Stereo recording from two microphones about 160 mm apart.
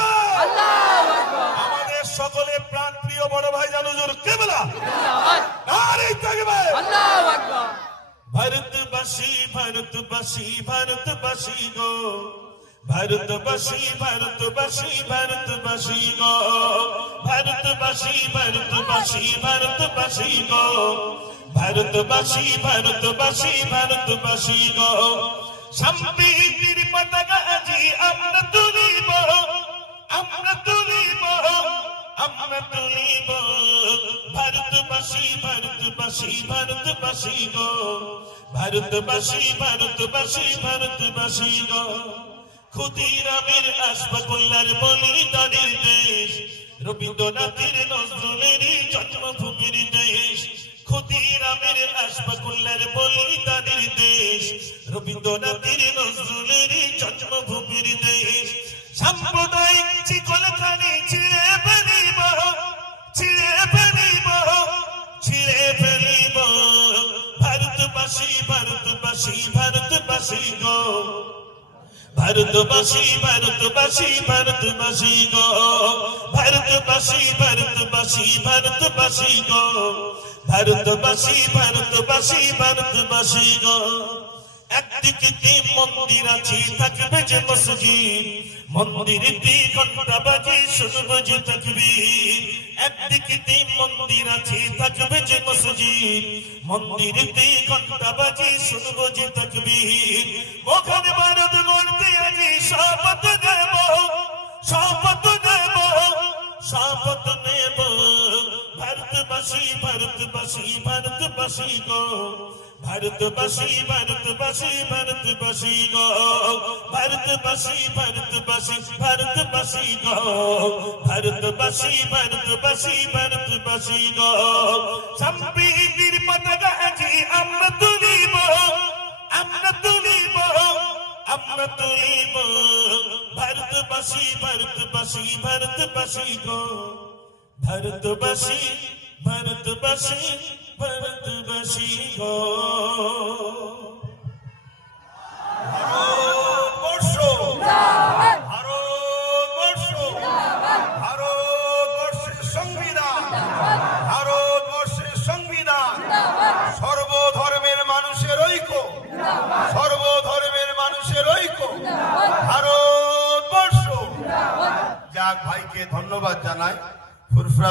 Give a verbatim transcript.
আমাদের সকলে প্রাণ প্রিয় বড় ভাই জানুজুর কিবলা নারে তাকবীর আল্লাহু আকবার। ভারতবাসী ভারতবাসী ভারতবাসী গো ভারতবাসী ভারতবাসী ভারতবাসী গো ভারতবাসী ভারতবাসী ভারতবাসী গো ভারতবাসী ভারতবাসী ভারতবাসী গো সম্প্রীতির পতাকা আজি আমরা তুলিব আমরা তুলিব আমরা তুলিব ভারতবাসী ভারতবাসী ভারতবাসী গো ভারতবাসী ভারতবাসী ভারতবাসী গো ক্ষুদিরামের আশফাকুল্লাহর বলিদানের দেশ রবীন্দ্রনাথের নজরুলের জন্মভূমির দেশ ক্ষুদিরামের আশফাকুল্লাহর বলিদানের দেশ রবীন্দ্রনাথের নজরুলের জন্মভূমির দেশ সাম্প্রদায়িক চিকলখানি ছিঁড়ে ফেলিব ছিঁড়ে ফেলিব ছিঁড়ে ফেলিব ভারতবাসী ভারতবাসী ভারতবাসী গো ভারতবাসী ভারতবাসী ভারতবাসী গো ভারতবাসী ভারতবাসী ভারতবাসী গো ভারতবাসী ভারতবাসী ভারতবাসী গো একদিকে মন্দির আছে থাকবে যে মসজিদ মন্দিরেতে ঘন্টা বাজে শুনবো যে তাকবীর একদিকে মন্দির আছে থাকবে যে মসজিদ মন্দিরেতে ঘন্টা বাজে শুনবো যে তাকবীর মহান ভারত গড়তে আজি শপথ নেব শপথ নেব শপথ নেব ভারতবাসী ভারতবাসী ভারতবাসী গো ভারতবাসী ভারতবাসী ভারতবাসী গো ভারতবাসী ভারতবাসী ভারতবাসী গো ভারতবাসী ভারতবাসী ভারতবাসী গো সম্প্রীতির পতাকা আজি আমরা তুলিব আমরা তুলিব আমরা তুলিব ভারতবাসী ভারতবাসী ভারতবাসী গো ভারতবাসী ভারতবাসী ভারতবাসী গো ভারতবর্ষ ভারতবর্ষ ভারতবর্ষের সংবিধান ভারতবর্ষের সংবিধান সর্বধর্মের মানুষের ঐক্য সর্বধর্মের মানুষের ঐক্য ভারতবর্ষ। যাক ভাইকে ধন্যবাদ জানাই। ফুরফুরা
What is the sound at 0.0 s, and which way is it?
Crowd, 20° left (ahead or behind).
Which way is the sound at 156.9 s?
15° left (ahead or behind).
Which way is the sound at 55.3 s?
20° left (ahead or behind).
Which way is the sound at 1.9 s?
20° left (ahead or behind).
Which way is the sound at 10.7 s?
20° left (ahead or behind).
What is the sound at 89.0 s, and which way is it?
A man's voice, 15° left (ahead or behind).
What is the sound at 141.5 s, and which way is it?
Mantra, 20° left (ahead or behind).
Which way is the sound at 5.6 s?
20° left (ahead or behind).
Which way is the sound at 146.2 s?
20° left (ahead or behind).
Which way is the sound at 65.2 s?
20° left (ahead or behind).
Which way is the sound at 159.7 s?
40° left (ahead or behind).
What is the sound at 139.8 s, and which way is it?
Music, 15° left (ahead or behind).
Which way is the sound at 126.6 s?
20° left (ahead or behind).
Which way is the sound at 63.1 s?
20° left (ahead or behind).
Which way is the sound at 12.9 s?
20° left (ahead or behind).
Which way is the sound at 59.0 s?
20° left (ahead or behind).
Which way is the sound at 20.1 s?
25° left (ahead or behind).